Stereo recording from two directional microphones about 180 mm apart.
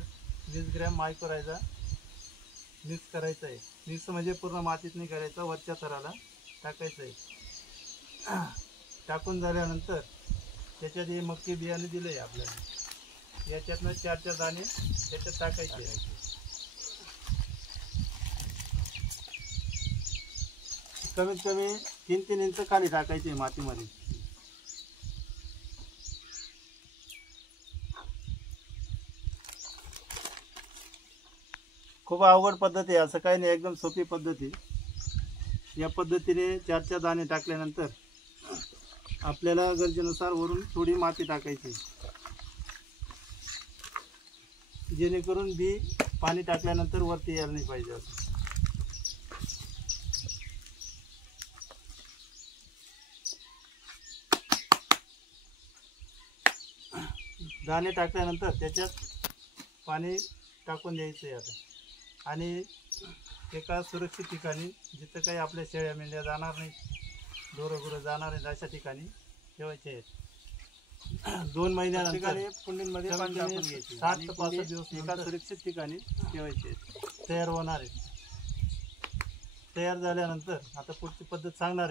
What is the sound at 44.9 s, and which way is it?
Speech, 15° right (ahead or behind).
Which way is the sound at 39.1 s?
20° right (ahead or behind).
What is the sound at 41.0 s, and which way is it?
Speech, 10° right (ahead or behind).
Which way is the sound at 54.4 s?
20° right (ahead or behind).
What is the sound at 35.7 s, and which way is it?
Speech, centre (ahead or behind).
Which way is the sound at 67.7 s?
5° right (ahead or behind).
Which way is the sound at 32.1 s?
20° right (ahead or behind).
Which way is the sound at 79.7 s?
Centre (ahead or behind).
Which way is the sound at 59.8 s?
5° right (ahead or behind).